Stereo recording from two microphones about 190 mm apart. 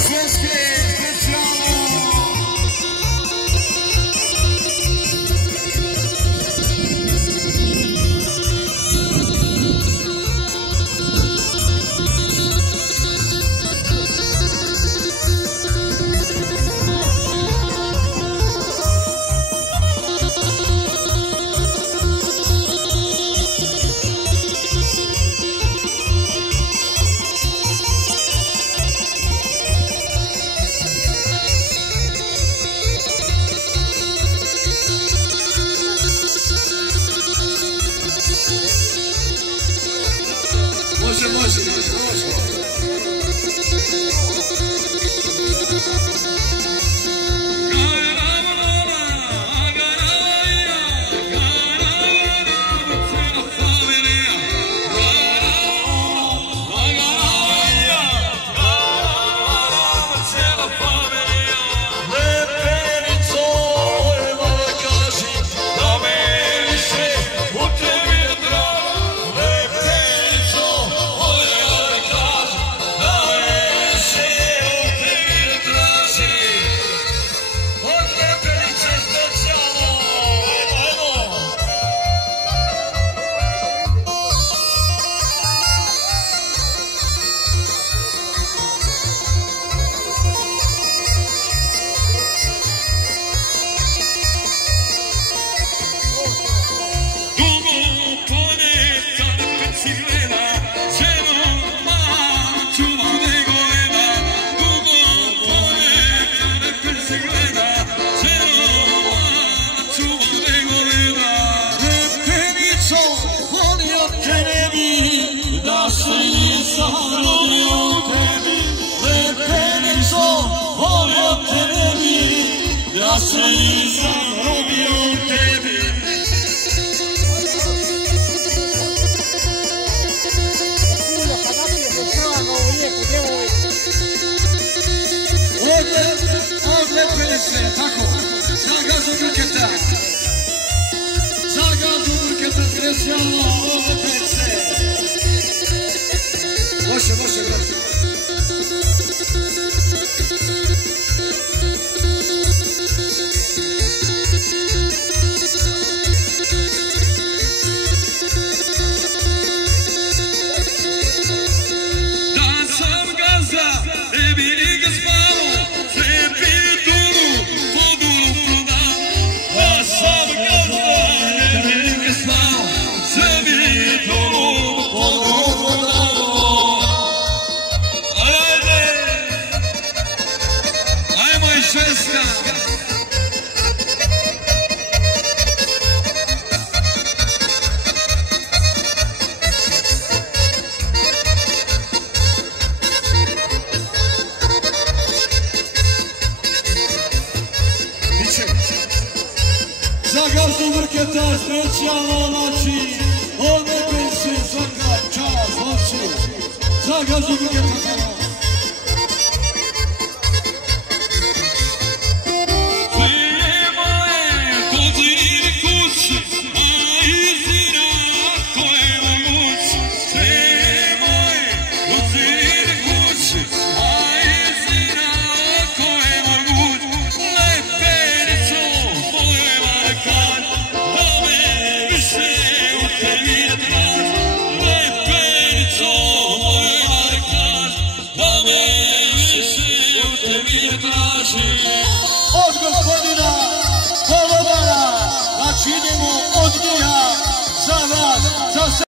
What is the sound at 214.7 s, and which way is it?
Music, 35° right (ahead or behind).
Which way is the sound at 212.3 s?
45° right (ahead or behind).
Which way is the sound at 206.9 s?
40° right (ahead or behind).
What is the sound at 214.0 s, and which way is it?
Music, 10° right (ahead or behind).